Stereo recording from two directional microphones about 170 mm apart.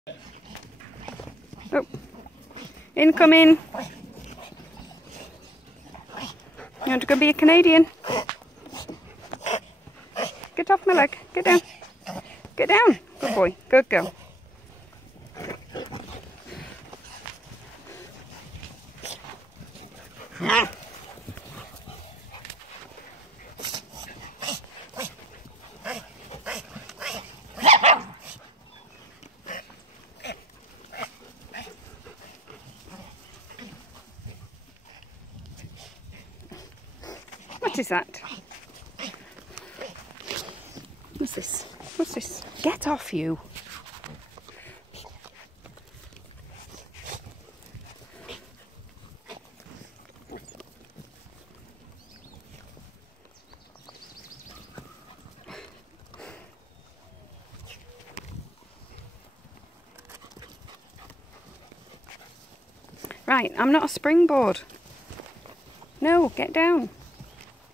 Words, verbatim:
Oh, incoming. You want to go be a Canadian? Get off my leg. Get down. Get down. Good boy. Good girl. What is that? What's this? What's this? Get off you! Right, I'm not a springboard. No, get down.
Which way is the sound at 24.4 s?
20° right (ahead or behind).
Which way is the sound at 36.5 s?
20° left (ahead or behind).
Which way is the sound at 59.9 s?
15° right (ahead or behind).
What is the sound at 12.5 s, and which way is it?
Speech, 10° left (ahead or behind).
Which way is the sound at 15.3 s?
20° left (ahead or behind).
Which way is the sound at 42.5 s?
10° right (ahead or behind).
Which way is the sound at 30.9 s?
75° left (ahead or behind).